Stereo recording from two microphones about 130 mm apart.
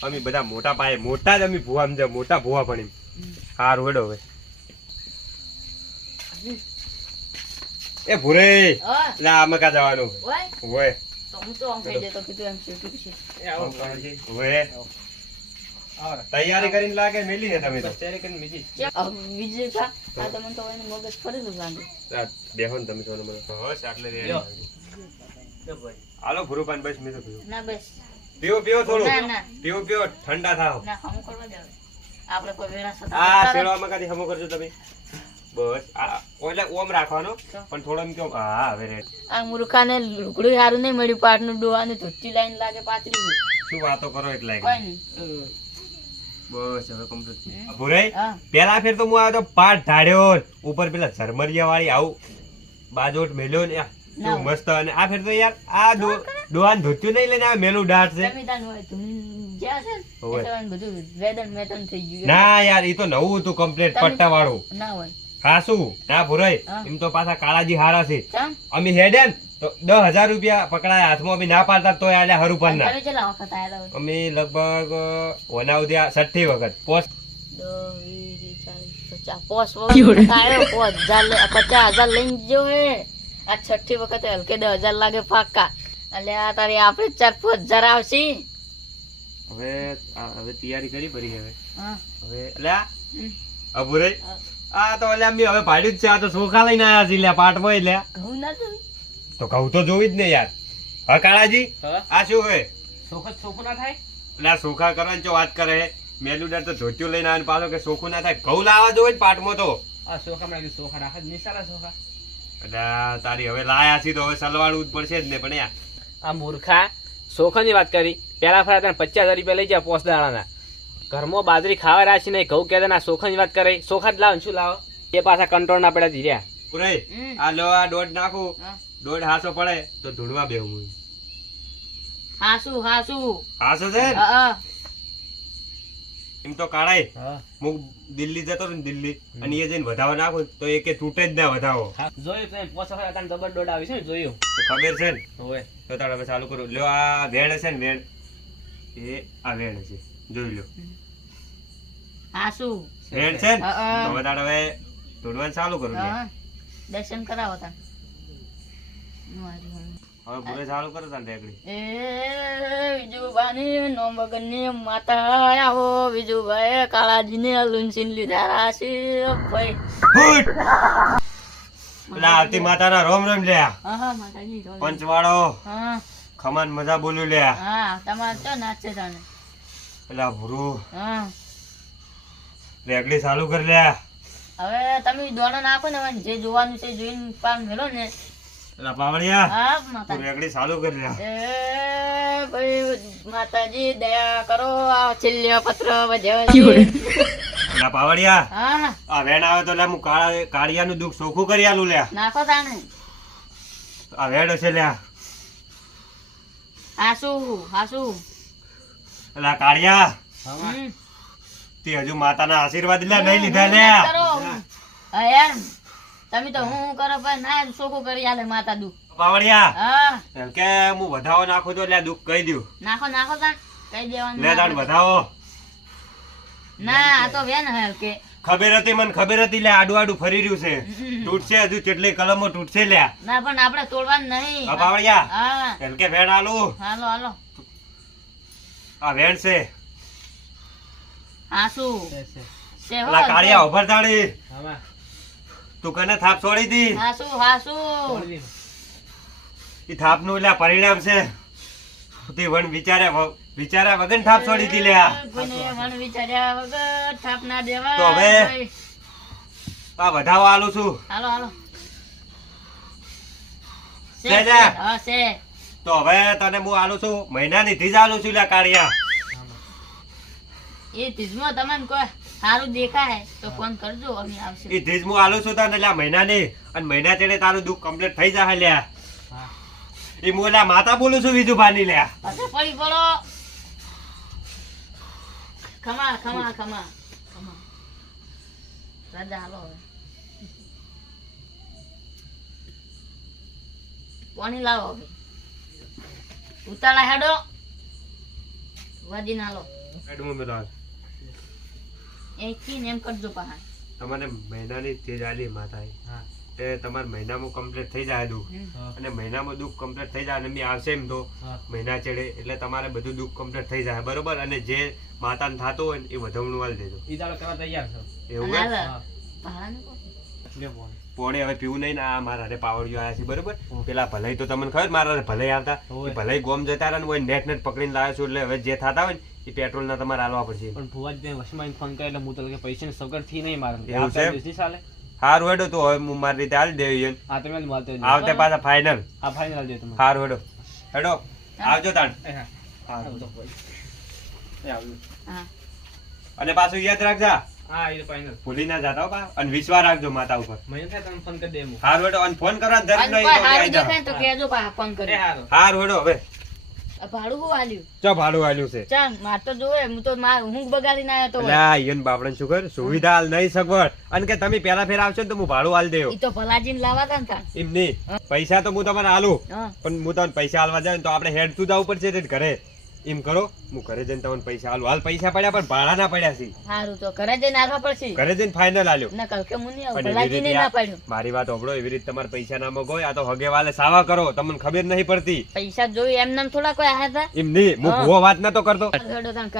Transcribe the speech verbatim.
અમે બધા મોટા પાયે મોટા જ અમે ભૂવા સમજે મોટા ભૂવા પણ હારું હેડો હવે એ ભૂરે ના આમાં કા જવાનું હોય તો હું તો આમ ખાઈ દેતો કીધું એમ છૂટું છે એ આવો કાજી હોય આવ તૈયારી કરીને લાગે મેલી ને તમે તો તૈયારી કરીને મેલી વિજય કા આ તમને તો એને મગજ ફરેલું લાગે આ બેહો ને તમે સોનો મને બસ આટલે રેડી તો ભાઈ હાલો ભૂરુપાન બસ મે તો પીઓ ના બસ પીઓ પીઓ થોડું ના ના પીઓ પીઓ ઠંડા થાઓ ના હમ કરવા જાવ આપણે કોઈ વેરા સતા આ સેવામાં કાથી હમો કરજો તમે બસ આ ઓલે ઓમ રાખવાનો પણ થોડો એમ કે હા હવે રેડ આ મુરખાને લુગડું હારું નહીં મળી પાટનું ડોહાને ધોતી લાઈન લાગે પાતરી શું વાતો કરો એક લાઈન કોઈ નહીં બસ હવે કમ્પ્લીટ ભૂરે પેલા ફેર તો હું આવ્યો તો પાટ ઢાડ્યો ઉપર પેલા ઝરમરિયા વાળી આવું બાજોટ મેલ્યો ને શું મસ્ત અને આ ફેર તો યાર આ ડોહાન ધોત્યું નહીં લઈને આ મેલું ડાટ છે જમીદાન હોય તું જ્યાં છે એટલે બધું વેદન મેતન થઈ ગયું ના યાર ઈ તો નવું હતું કમ્પ્લીટ પટ્ટા વાળું ના હોય ખાસું ના ભૂરાય એમ તો પાછા કાળાજી હારા છે અમે હેડેન તો દસ હજાર રૂપિયા પકડાયા હાથમાં અમે ના પાડતા તો આલ્યા હરુપન ના અમે લગભગ ઓના ઉદ્યા છઠ્ઠી વખત પોસ્ટ પચાસ હજાર લઈને જો હે આ છઠ્ઠી વખતે હલકે દસ હજાર લાગે પાક્કા એટલે આ તારી આપણે ચાર પાંચ હજાર આવશે હવે હવે તૈયારી કરી ભરી હવે હવે એટલે અભુરે આ તો એટલે અમે હવે પાડ્યું જ છે આ તો સોખા લઈને આયા છે લે પાટમાં એટલે ઘઉં ના તો ઘઉં તો જોવી જ ને યાર હા કાળાજી આ શું હે સોખા સોખું ના થાય એટલે સોખા કરવાની જો વાત કરે મેલુડર તો ધોત્યું લઈને આવે પાછો કે સોખું ના થાય ઘઉં લાવવા જોવે પાટમાં તો આ સોખામાં સોખા રાખે નિશાળા સોખા એટલે તારી હવે લાયા છે તો હવે સલવાડવું જ પડશે જ ને પણ યાર આ મૂર્ખા સોખાની વાત કરી પેલા ફરા તને પચાસ હજાર રૂપિયા લઈ જાય પોસ દાડાના ઘરમાં બાજરી ખાવા રાખી નહીં ઘઉં કહેતા ના સોખાની વાત કરે સોખા જ લાવો શું લાવો એ પાછા કંટ્રોલ ના પડ્યા ધીર્યા પૂરે આ લો આ દોઢ નાખું દોઢ હાસો પડે તો ધૂળવા બેહું હાસુ હાસુ હાસુ છે એમ તો કાઢાય હું દિલ્હી જતો ને દિલ્હી અને એ જઈને વધાવો નાખું તો એ કે તૂટે જ ના વધાવો જોયું પોસા દબર દોઢ આવી છે ને જોયું તો ખબર છે ને હોય તો તારે હવે ચાલુ કરું લ્યો આ વેણ છે ને વેણ એ આ વેણ છે જોઈ લો હાસુ વેણ છે ને તો હવે તારે હવે તોડવાનું ચાલુ કરું દર્શન કરાવો તા હવે પૂરે ચાલુ કરો તા ટેકડી એ વિજુબાની નોમ વગરની માતા આવો વિજુભાઈ કાળાજીને લુંસીન લીધા રાશી ભાઈ પેલા આરતી માતાના રોમ રોમ લ્યા હા માતાજી પંચવાળો હા ખમન મજા બોલ્યું લ્યા હા તમાર તો નાચે તાને પેલા ભૂરુ હા રેગડી ચાલુ કર લ્યા હવે તમે દોણો નાખો ને જે જોવાનું છે જોઈને પાન મેલો ને લા પાવડિયા હા માતા રેગડી ચાલુ કર લ્યા એ ભાઈ માતાજી દયા કરો આ છેલ્લે પત્ર વજે લા પાવડિયા હા આ વેણ આવે તો લે હું કાળા કાળિયાનું દુખ સોખું કરી આલું લ્યા નાખો તાને આ વેડ છે લ્યા હાસુ હાસુ અલા કાળિયા હમ તે હજુ માતાના આશીર્વાદ લે નહીં લીધા લે હા યાર તમે તો હું કરો પણ ના સોકો કરી આલે માતા દુખ બાવળિયા હા એમ કે હું વધાવો નાખો તો લે દુખ કહી દઉં નાખો નાખો તા કહી દેવાનું લે તાણ વધાવો ના આ તો વેન હે કે ખબર હતી મને ખબર હતી લે આડું આડું ફરી રહ્યું છે તૂટશે હજુ કેટલી કલમો તૂટશે લે ના પણ આપણે તોડવાનું નહીં હા બાવળિયા હા એમ કે વેણ આલુ હાલો હાલો આ વેણ છે આસુ છે ઓલા કાળિયા ઉભર થાડી હા તું કને થાપ છોડી દી હાસુ હાસુ ઈ થાપ નું લે પરિણામ છે તે વણ વિચારે વિચારા વગર થાપ છોડી દી લે કોને વણ વિચાર્યા વગર થાપ ના દેવા તો હવે આ વધાવા આલું છું હાલો હાલો સે લે હા સે તો હવે તને હું આલું છું મહિનાની ધીજ આલું છું લે કાળિયા એ ધીજમાં તમને કોઈ સારું દેખાય તો ફોન કરજો અમે આવશે એ ધીજ હું આલું છું તને લે મહિનાની અને મહિના તેડે તારું દુખ કમ્પ્લીટ થઈ જાય લે હા એ હું લે માતા બોલું છું બીજું ભાની લે પછી પડી પડો ખમા ખમા ખમા ખમા રાજા હાલો હવે પાણી લાવો હવે ઉતાળા હેડો વાજી નાલો હેડો મેલા એકી નેમ કરજો પહાડ તમારે મહિનાની તેજ આલી માતાએ હા એ તમાર મહિનામાં કમ્પ્લીટ થઈ જાય દુખ અને મહિનામાં દુખ કમ્પ્લીટ થઈ જાય અને મે આવશે એમ તો મહિના ચડે એટલે તમારે બધું દુખ કમ્પ્લીટ થઈ જાય બરોબર અને જે માતાને થાતો હોય એ વધવણું આલ દેજો ઈ તાળ કરવા તૈયાર છો એવું હા પહાડને લે બોલ પોણે હવે પીવું નહીં ને આ મારા રે પાવડિયો આયા છે બરોબર પેલા ભલાઈ તો તમને ખબર મારા ભલાઈ આવતા ભલાઈ ગોમ જતા રહ્યા ને હોય નેટ નેટ પકડીને લાવ્યો છું એટલે હવે જે થાતા હોય ને એ પેટ્રોલ ના તમારે આલવા પડશે પણ ફુવાજ બે વશમાં ફોન કરે એટલે હું તો કે પૈસા ની સગર થી નહીં મારે એવું છે બિઝનેસ ચાલે હારું હેડો તો હવે હું મારી રીતે આલ દેવી હા તમે માલતે આવતે પાછા ફાઇનલ હા ફાઇનલ આલ દે તમે હારું હેડો હેડો આવજો તાણ હા હારું તો કોઈ એ આવજો હા અને પાછું યાદ રાખજા હા એ ફાઇનલ ભૂલી ના જાતા બા અને વિશ્વાસ રાખજો માતા ઉપર મને થાય તમે ફોન કરી દેમુ હારું હેડો અને ફોન કરવા ધર નહીં તો આઈ જા તો કેજો પા ફોન કરે હારું હારું હેડો હવે ભાડું હું આલ્યું ચા ભાડું આલ્યું છે ચા માર તો જોવે હું તો માર હું બગાડીને આયો તો લા ઈન બાપડન શું કર સુવિધા આલ નહીં સગવડ અને કે તમે પહેલા ફેર આવશો તો હું ભાડું આલ દેવ ઈ તો ભલાજીને લાવા તા ને એમ નહીં પૈસા તો હું તમને આલું પણ હું તમને પૈસા આલવા જાવ તો આપણે હેડ તું જાવ પડશે તે ઘરે એમ કરો હું ઘરે જઈને તમને પૈસા આલું હાલ પૈસા પડ્યા પણ ભાડા ના પડ્યા છે સારું તો ઘરે જઈને આલવા પડશે ઘરે જઈને ફાઇનલ આલ્યો ના કલ કે હું નહીં આવ ભલાજીને ના પાડ્યો મારી વાત ઓબળો એવી રીતે તમારે પૈસા ના મગો આ તો હગે વાલે સાવા કરો તમને ખબર નહીં પડતી પૈસા જોઈ એમ નામ થોડા કોઈ આયા હતા એમ નહીં હું ભૂવો વાત નતો કરતો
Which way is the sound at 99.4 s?
50° left (ahead or behind).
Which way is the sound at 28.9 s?
15° left (ahead or behind).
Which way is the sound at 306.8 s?
35° left (ahead or behind).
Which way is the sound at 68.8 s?
80° left.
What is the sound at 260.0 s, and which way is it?
Speech, 30° left (ahead or behind).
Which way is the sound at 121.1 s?
35° left (ahead or behind).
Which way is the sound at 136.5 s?
30° left (ahead or behind).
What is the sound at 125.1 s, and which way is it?
Speech, 65° left (ahead or behind).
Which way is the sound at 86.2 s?
30° left (ahead or behind).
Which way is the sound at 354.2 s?
5° left (ahead or behind).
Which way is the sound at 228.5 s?
45° left (ahead or behind).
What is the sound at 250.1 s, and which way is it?
A man's voice, 20° left (ahead or behind).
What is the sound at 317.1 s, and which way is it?
Speech, 60° left (ahead or behind).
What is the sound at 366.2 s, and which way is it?
Speech, 90° left.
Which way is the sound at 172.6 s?
50° left (ahead or behind).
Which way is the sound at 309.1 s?
30° left (ahead or behind).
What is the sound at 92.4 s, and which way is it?
A man's voice, 45° left (ahead or behind).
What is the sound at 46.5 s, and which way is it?
Music, 40° left (ahead or behind).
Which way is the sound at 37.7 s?
30° left (ahead or behind).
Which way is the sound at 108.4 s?
60° left (ahead or behind).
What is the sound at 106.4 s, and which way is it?
Speech, 25° left (ahead or behind).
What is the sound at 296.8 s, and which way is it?
A woman's voice, 5° right (ahead or behind).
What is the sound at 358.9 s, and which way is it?
Speech, 70° left (ahead or behind).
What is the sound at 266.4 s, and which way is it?
A man's voice, 45° left (ahead or behind).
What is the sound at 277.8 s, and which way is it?
A man's voice, 30° left (ahead or behind).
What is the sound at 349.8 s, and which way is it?
Speech, 75° left (ahead or behind).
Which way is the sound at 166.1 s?
30° left (ahead or behind).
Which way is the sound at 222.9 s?
5° right (ahead or behind).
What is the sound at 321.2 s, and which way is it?
Speech, 40° left (ahead or behind).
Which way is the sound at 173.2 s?
40° left (ahead or behind).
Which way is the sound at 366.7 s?
85° left.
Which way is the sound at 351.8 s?
50° left (ahead or behind).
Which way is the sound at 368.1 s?
55° left (ahead or behind).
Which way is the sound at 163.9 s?
40° left (ahead or behind).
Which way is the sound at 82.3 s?
50° left (ahead or behind).